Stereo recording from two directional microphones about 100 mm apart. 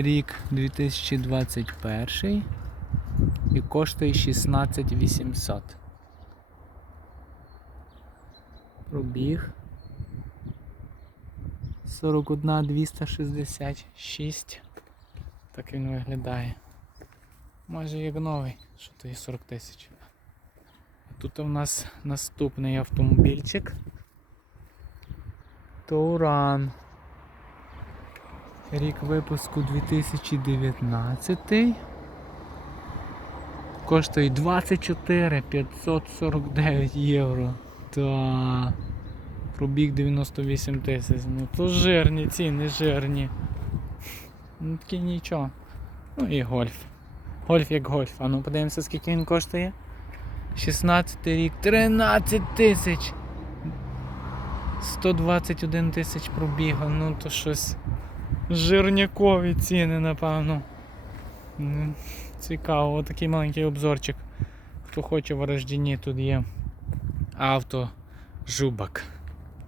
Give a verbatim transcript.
Рік дві тисячі двадцять перший і коштує шістнадцять вісімсот. Пробіг сорок один тисяча двісті шістдесят шість. Так він виглядає. Майже як новий, що то є сорок тисяч. Тут у нас наступний автомобільчик. Тауран. Рік випуску дві тисячі дев'ятнадцятий. Коштує двадцять чотири тисячі п'ятсот сорок дев'ять євро. Та пробіг дев'яносто вісім тисяч. Ну то жирні ціни, жирні. Ну такі нічого. Ну і гольф. Гольф як гольф. А ну подивимося, скільки він коштує. шістнадцятий рік, тринадцять тисяч. сто двадцять один тисяч пробігу. Ну то щось жирнякові ціни, напевно. Цікаво, отакий маленький обзорчик. Хто хоче в Враждіні, тут є авто Жубак.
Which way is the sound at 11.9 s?
30° right (ahead or behind).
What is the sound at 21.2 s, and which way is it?
Speech, 5° left (ahead or behind).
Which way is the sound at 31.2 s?
10° right (ahead or behind).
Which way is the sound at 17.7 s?
5° left (ahead or behind).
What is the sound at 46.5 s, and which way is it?
Speech, 10° left (ahead or behind).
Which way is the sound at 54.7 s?
50° left (ahead or behind).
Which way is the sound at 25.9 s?
35° left (ahead or behind).